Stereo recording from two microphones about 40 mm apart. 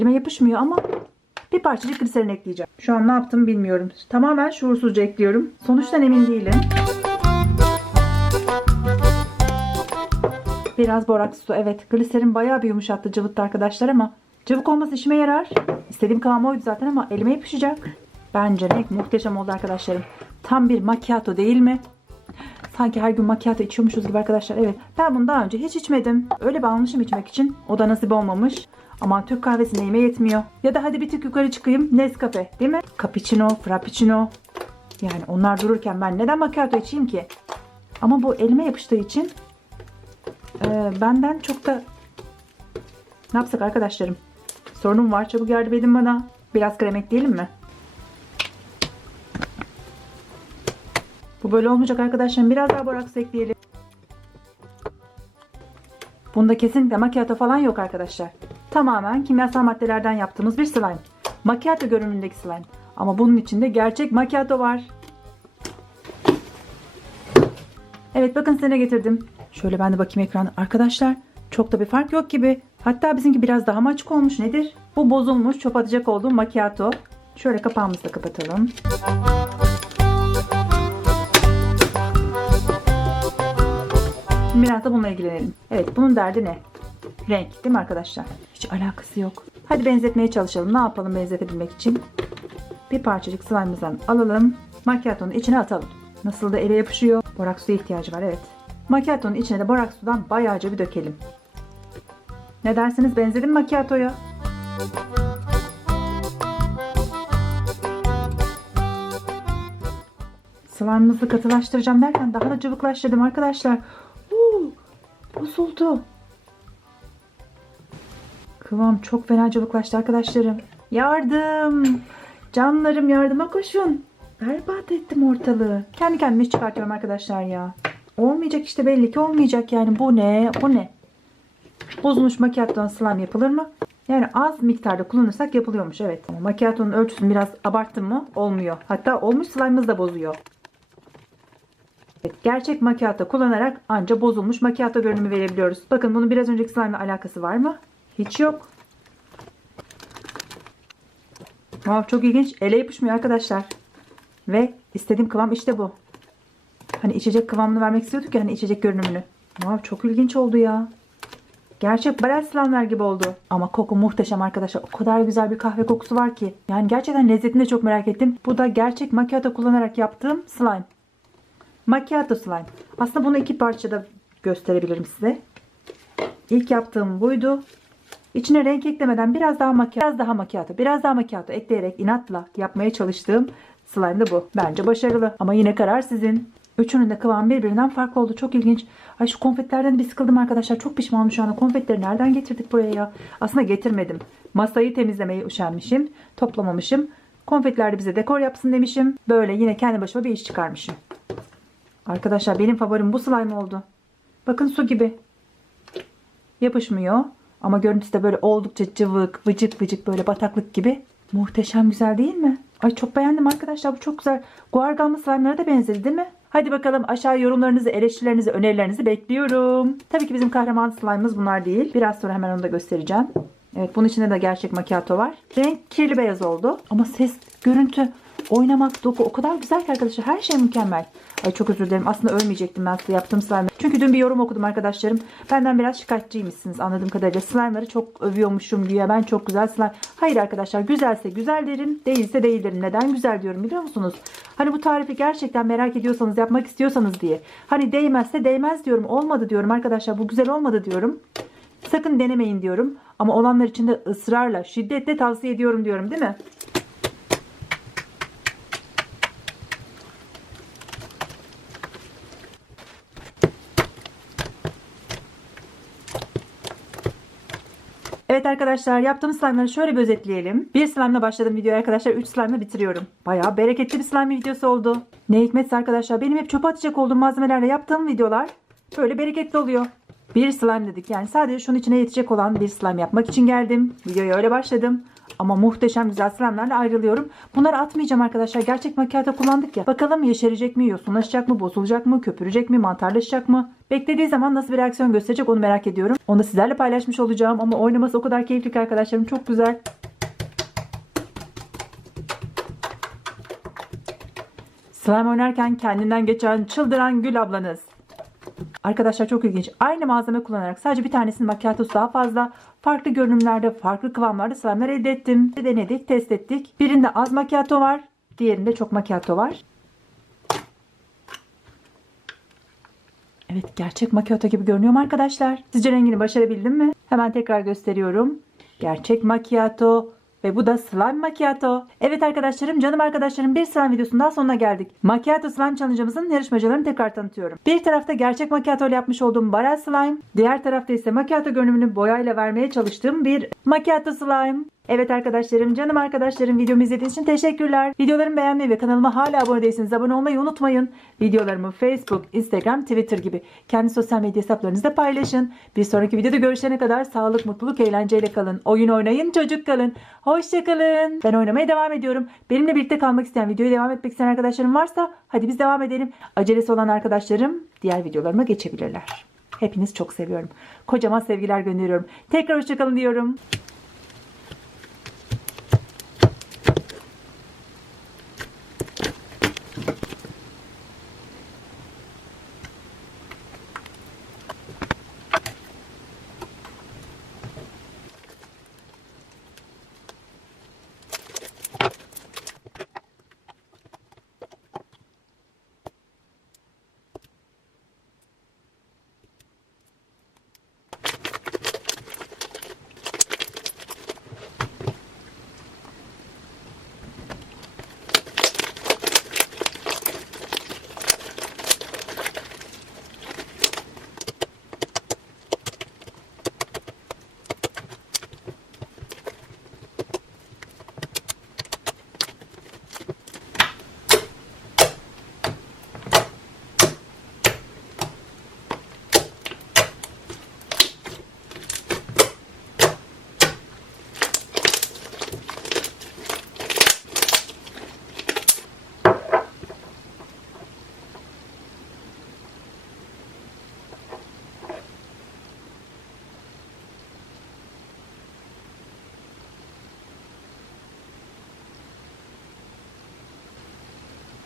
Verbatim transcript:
Elime yapışmıyor ama bir parçacık gliserin ekleyeceğim. Şu an ne yaptım bilmiyorum. Tamamen şuursuzca ekliyorum. Sonuçtan emin değilim. Biraz boraks su. Evet, gliserin bayağı bir yumuşattı, cıvıttı arkadaşlar ama cıvık olması işime yarar. İstediğim kıvam oydu zaten ama elime yapışacak. Bence renk muhteşem oldu arkadaşlarım. Tam bir macchiato değil mi? Sanki her gün macchiato içiyormuşuz gibi arkadaşlar. Evet, ben bunu daha önce hiç içmedim. Öyle bir almışım içmek için. O da nasip olmamış. Ama Türk kahvesi neyime yetmiyor. Ya da hadi bir tık yukarı çıkayım. Nescafe değil mi? Cappuccino, Frappuccino. Yani onlar dururken ben neden macchiato içeyim ki? Ama bu elime yapıştığı için e, benden çok da ne yapsak arkadaşlarım? Sorunum var. Çabuk yardım edin bana. Biraz krem ekleyelim mi? Bu böyle olmayacak arkadaşlarım. Biraz daha boraks ekleyelim. Bunda kesinlikle macchiato falan yok arkadaşlar. Tamamen kimyasal maddelerden yaptığımız bir slime. Macchiato görünümündeki slime. Ama bunun içinde gerçek macchiato var. Evet, bakın size ne getirdim. Şöyle ben de bakayım ekranda. Arkadaşlar çok da bir fark yok gibi. Hatta bizimki biraz daha mı açık olmuş, nedir? Bu bozulmuş, çöp atacak olduğum macchiato. Şöyle kapağımızı da kapatalım. Biraz da bununla ilgilenelim. Evet, bunun derdi ne? Renk değil mi arkadaşlar? Hiç alakası yok. Hadi benzetmeye çalışalım. Ne yapalım benzetebilmek için? Bir parçacık slime'ımızdan alalım. Macchiato'nun içine atalım. Nasıl da ele yapışıyor. Boraks suya ihtiyacı var, evet. Macchiato'nun içine de boraks sudan bayağıca bir dökelim. Ne dersiniz? Benzedim macchiato'ya. Slime'ımızı katılaştıracağım derken daha da cıvıklaştırdım arkadaşlar. Uuu, bozuldu. Kıvam çok fena cıvıklaştı arkadaşlarım. Yardım! Canlarım, yardıma koşun. Berbat ettim ortalığı. Kendi kendime iş çıkartıyorum arkadaşlar ya. Olmayacak işte, belli ki olmayacak yani. Bu ne? O ne? Bozulmuş macchiato'dan slime yapılır mı? Yani az miktarda kullanırsak yapılıyormuş, evet. Ama macchiato'nun ölçüsünü biraz abarttım mı? Olmuyor. Hatta olmuş slime'ımız da bozuyor. Evet, gerçek macchiato kullanarak anca bozulmuş macchiato görünümü verebiliyoruz. Bakın bunun biraz önceki slime ile alakası var mı? Hiç yok. Wow, çok ilginç. Ele yapışmıyor arkadaşlar. Ve istediğim kıvam işte bu. Hani içecek kıvamını vermek istiyorduk ya, hani içecek görünümünü. Wow, çok ilginç oldu ya. Gerçek barel slime'ler gibi oldu. Ama koku muhteşem arkadaşlar. O kadar güzel bir kahve kokusu var ki. Yani gerçekten lezzetini de çok merak ettim. Bu da gerçek macchiato kullanarak yaptığım slime. Macchiato slime. Aslında bunu iki parçada gösterebilirim size. İlk yaptığım buydu. İçine renk eklemeden biraz daha macchiato, biraz daha macchiato, biraz daha macchiato ekleyerek inatla yapmaya çalıştığım slime de bu. Bence başarılı. Ama yine karar sizin. Üçünün de kıvamı birbirinden farklı oldu. Çok ilginç. Ay, şu konfetlerden bir sıkıldım arkadaşlar. Çok pişmanım şu anda. Konfetleri nereden getirdik buraya ya? Aslında getirmedim. Masayı temizlemeye üşenmişim. Toplamamışım. Konfetler de bize dekor yapsın demişim. Böyle yine kendi başıma bir iş çıkarmışım. Arkadaşlar benim favorim bu slime oldu. Bakın su gibi. Yapışmıyor. Ama görüntüsü de böyle oldukça cıvık, vıcık vıcık, böyle bataklık gibi. Muhteşem güzel değil mi? Ay, çok beğendim arkadaşlar. Bu çok güzel. Guargamlı slime'lara da benzedi değil mi? Hadi bakalım, aşağı yorumlarınızı, eleştirilerinizi, önerilerinizi bekliyorum. Tabii ki bizim kahraman slime'ımız bunlar değil. Biraz sonra hemen onu da göstereceğim. Evet, bunun içinde de gerçek macchiato var. Renk kirli beyaz oldu. Ama ses, görüntü, oynamak, doku o kadar güzel ki arkadaşlar. Her şey mükemmel. Ay, çok özür dilerim. Aslında ölmeyecektim ben size yaptığım slime. Çünkü dün bir yorum okudum arkadaşlarım. Benden biraz şikayetçiyim. Anladığım kadarıyla slime'ları çok övüyormuşum güya. Ben çok güzel slime. Hayır arkadaşlar, güzelse güzel derim, değilse değil derim. Neden güzel diyorum biliyor musunuz? Hani bu tarifi gerçekten merak ediyorsanız, yapmak istiyorsanız diye. Hani değmezse değmez diyorum. Olmadı diyorum arkadaşlar. Bu güzel olmadı diyorum. Sakın denemeyin diyorum. Ama olanlar için de ısrarla, şiddetle tavsiye ediyorum diyorum, değil mi? Evet arkadaşlar, yaptığımız slime'ları şöyle bir özetleyelim. Bir slime'la başladım videoyu arkadaşlar. üç slime'la bitiriyorum. Bayağı bereketli bir slime videosu oldu. Ne hikmetse arkadaşlar, benim hep çöpe atacak olduğum malzemelerle yaptığım videolar böyle bereketli oluyor. Bir slime dedik. Yani sadece şunun içine yetecek olan bir slime yapmak için geldim. Videoya öyle başladım. Ama muhteşem güzel slime'lerle ayrılıyorum. Bunları atmayacağım arkadaşlar. Gerçek makyajda kullandık ya. Bakalım yeşerecek mi, yosunlaşacak mı, bozulacak mı, köpürecek mi, mantarlaşacak mı? Beklediği zaman nasıl bir reaksiyon gösterecek onu merak ediyorum. Onu da sizlerle paylaşmış olacağım. Ama oynaması o kadar keyifli ki arkadaşlarım. Çok güzel. Slime oynarken kendinden geçen çıldıran Gül ablanız. Arkadaşlar çok ilginç. Aynı malzeme kullanarak sadece bir tanesinin makyajı daha fazla, farklı görünümlerde, farklı kıvamlarda slime'lar elde ettim. Denedik, test ettik. Birinde az macchiato var, diğerinde çok macchiato var. Evet, gerçek macchiato gibi görünüyor mu arkadaşlar? Sizce rengini başarabildim mi? Hemen tekrar gösteriyorum. Gerçek macchiato. Ve bu da slime macchiato. Evet arkadaşlarım, canım arkadaşlarım, bir slime videosunun daha sonuna geldik. Macchiato slime challenge'ımızın yarışmacılarını tekrar tanıtıyorum. Bir tarafta gerçek macchiato ile yapmış olduğum barel slime. Diğer tarafta ise macchiato görünümünü boyayla vermeye çalıştığım bir macchiato slime. Evet arkadaşlarım, canım arkadaşlarım, videomu izlediğiniz için teşekkürler. Videolarımı beğenmeyi ve kanalıma hala abone değilseniz abone olmayı unutmayın. Videolarımı Facebook, Instagram, Twitter gibi kendi sosyal medya hesaplarınızda paylaşın. Bir sonraki videoda görüşene kadar sağlık, mutluluk, eğlenceyle kalın. Oyun oynayın, çocuk kalın. Hoşçakalın. Ben oynamaya devam ediyorum. Benimle birlikte kalmak isteyen, videoya devam etmek isteyen arkadaşlarım varsa hadi biz devam edelim. Acelesi olan arkadaşlarım diğer videolarıma geçebilirler. Hepinizi çok seviyorum. Kocaman sevgiler gönderiyorum. Tekrar hoşçakalın diyorum.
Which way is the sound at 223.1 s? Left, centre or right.
Centre.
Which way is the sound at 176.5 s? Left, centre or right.
Centre.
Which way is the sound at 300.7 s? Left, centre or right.
Centre.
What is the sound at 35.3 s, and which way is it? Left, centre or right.
Speech, centre.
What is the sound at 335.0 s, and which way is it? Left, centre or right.
Speech, centre.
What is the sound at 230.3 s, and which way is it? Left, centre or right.
Speech, centre.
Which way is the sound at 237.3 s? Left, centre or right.
Centre.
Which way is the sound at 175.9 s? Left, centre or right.
Centre.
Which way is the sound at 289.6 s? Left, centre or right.
Centre.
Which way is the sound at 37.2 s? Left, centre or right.
Centre.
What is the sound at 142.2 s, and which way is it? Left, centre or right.
Speech, centre.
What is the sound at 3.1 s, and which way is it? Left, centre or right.
Speech, centre.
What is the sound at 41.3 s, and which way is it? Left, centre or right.
Speech, centre.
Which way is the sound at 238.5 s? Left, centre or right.
Centre.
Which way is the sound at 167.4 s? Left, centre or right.
Centre.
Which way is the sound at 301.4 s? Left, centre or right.
Centre.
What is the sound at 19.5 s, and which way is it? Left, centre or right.
Speech, centre.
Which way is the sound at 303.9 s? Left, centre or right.
Centre.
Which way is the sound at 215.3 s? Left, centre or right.
Centre.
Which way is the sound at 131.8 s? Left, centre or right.
Centre.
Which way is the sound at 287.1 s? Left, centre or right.
Centre.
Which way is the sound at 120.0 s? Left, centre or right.
Centre.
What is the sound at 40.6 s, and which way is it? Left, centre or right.
Speech, centre.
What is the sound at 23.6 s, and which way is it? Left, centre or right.
Speech, right.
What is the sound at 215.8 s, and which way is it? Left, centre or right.
Speech, centre.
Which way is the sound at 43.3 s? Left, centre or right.
Centre.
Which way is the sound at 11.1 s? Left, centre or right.
Centre.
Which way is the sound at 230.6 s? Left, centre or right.
Centre.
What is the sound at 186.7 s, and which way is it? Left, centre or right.
Speech, right.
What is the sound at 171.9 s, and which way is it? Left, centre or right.
Speech, centre.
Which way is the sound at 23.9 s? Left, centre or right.
Centre.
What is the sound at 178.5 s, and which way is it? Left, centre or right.
Speech, centre.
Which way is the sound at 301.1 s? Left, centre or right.
Centre.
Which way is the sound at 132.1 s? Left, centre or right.
Right.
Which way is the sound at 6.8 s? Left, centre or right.
Centre.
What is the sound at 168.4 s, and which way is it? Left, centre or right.
Speech, right.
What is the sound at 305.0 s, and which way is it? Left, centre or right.
Speech, centre.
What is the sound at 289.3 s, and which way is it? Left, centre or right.
Speech, centre.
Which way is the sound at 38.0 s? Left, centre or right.
Centre.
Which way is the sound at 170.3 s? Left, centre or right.
Centre.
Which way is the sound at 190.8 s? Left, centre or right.
Centre.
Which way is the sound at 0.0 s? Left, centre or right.
Centre.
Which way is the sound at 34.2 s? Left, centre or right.
Centre.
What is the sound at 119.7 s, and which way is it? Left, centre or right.
Speech, right.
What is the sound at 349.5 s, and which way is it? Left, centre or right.
Speech, centre.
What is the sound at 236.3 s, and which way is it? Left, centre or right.
Speech, centre.